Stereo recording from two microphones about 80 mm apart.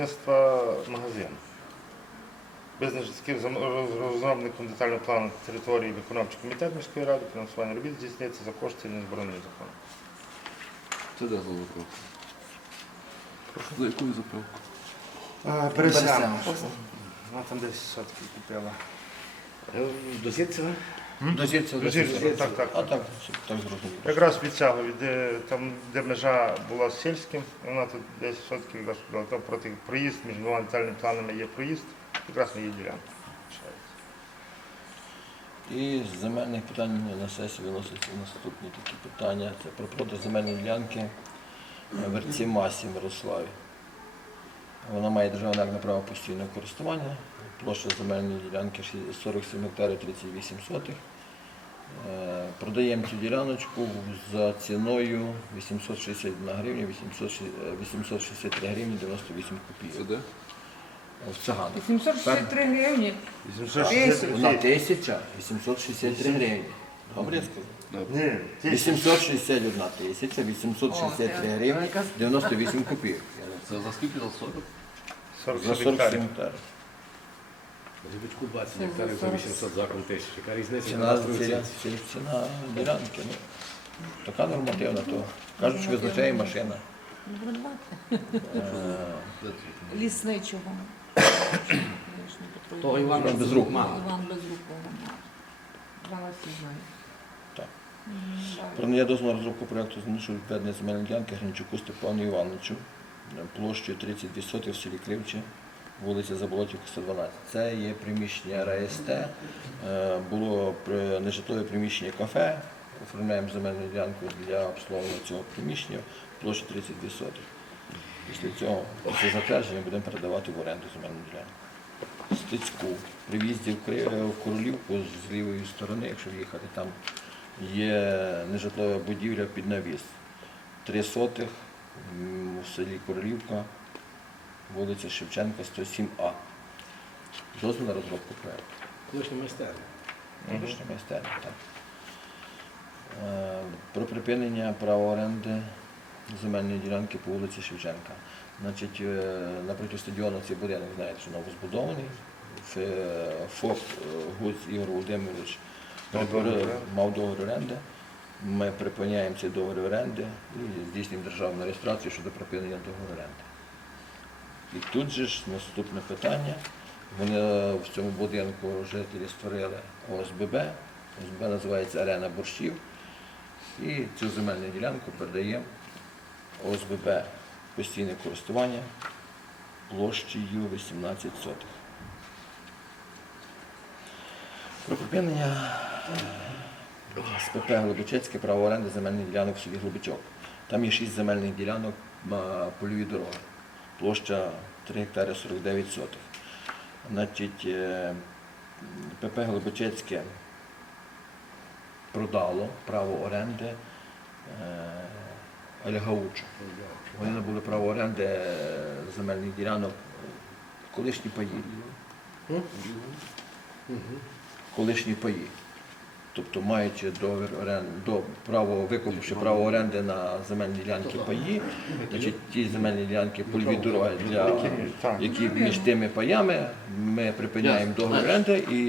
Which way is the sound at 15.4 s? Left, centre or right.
Right.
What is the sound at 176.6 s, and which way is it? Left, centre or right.
Speech, centre.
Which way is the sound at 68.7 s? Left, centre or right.
Right.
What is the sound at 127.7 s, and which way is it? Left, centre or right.
Speech, centre.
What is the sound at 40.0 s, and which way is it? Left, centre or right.
Speech, centre.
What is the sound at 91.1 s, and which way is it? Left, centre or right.
Cough, centre.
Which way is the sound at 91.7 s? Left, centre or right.
Centre.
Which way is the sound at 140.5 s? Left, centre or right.
Centre.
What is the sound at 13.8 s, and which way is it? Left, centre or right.
Speech, left.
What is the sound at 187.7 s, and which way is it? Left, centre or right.
Speech, centre.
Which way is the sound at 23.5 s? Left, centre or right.
Centre.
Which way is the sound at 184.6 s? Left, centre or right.
Centre.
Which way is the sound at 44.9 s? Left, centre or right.
Centre.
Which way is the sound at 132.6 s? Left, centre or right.
Centre.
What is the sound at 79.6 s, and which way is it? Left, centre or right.
Speech, left.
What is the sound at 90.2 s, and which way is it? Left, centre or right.
Speech, left.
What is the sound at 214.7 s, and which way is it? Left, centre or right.
Speech, centre.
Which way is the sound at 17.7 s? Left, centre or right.
Right.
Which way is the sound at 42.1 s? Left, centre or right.
Centre.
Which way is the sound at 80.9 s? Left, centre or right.
Centre.